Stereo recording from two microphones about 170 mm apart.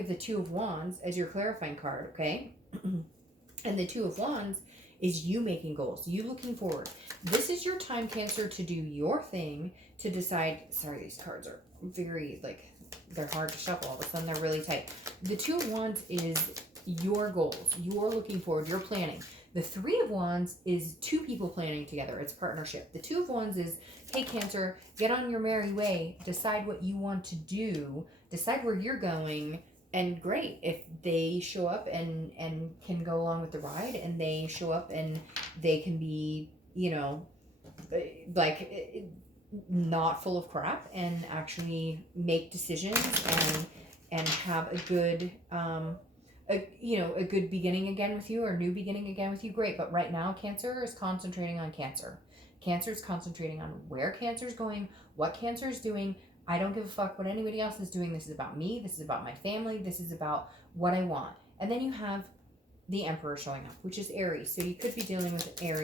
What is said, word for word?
the Two of Wands as your clarifying card, okay? And the Two of Wands is you making goals, you looking forward. This is your time, Cancer, to do your thing, to decide. Sorry, these cards are very, like, they're hard to shuffle. All of a sudden, they're really tight. The Two of Wands is your goals. You're looking forward. You're planning. The Three of Wands is two people planning together. It's partnership. The Two of Wands is, hey, Cancer, get on your merry way. Decide what you want to do. Decide where you're going. And great, if they show up and, and can go along with the ride, and they show up and they can be, you know, like, not full of crap and actually make decisions and and have a good, um, a, you know, a good beginning again with you, or new beginning again with you, great. But right now, Cancer is concentrating on Cancer. Cancer is concentrating on where Cancer is going, what Cancer is doing. I don't give a fuck what anybody else is doing. This is about me. This is about my family. This is about what I want. And then you have the Emperor showing up, which is Aries. So you could be dealing with Aries.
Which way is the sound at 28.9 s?
35° right (ahead or behind).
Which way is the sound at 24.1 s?
15° right (ahead or behind).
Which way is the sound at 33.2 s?
25° right (ahead or behind).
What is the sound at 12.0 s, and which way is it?
Speech, 40° right (ahead or behind).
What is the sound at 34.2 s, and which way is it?
A woman's voice, 45° right (ahead or behind).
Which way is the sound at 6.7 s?
20° right (ahead or behind).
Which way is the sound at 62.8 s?
30° right (ahead or behind).